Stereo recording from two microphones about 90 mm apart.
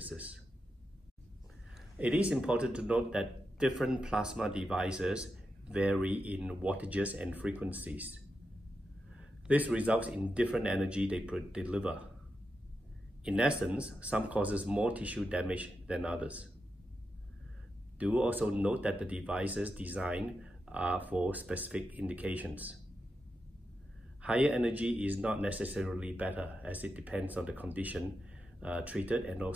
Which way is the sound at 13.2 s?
10° right (ahead or behind).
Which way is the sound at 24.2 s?
15° right (ahead or behind).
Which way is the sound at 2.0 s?
15° right (ahead or behind).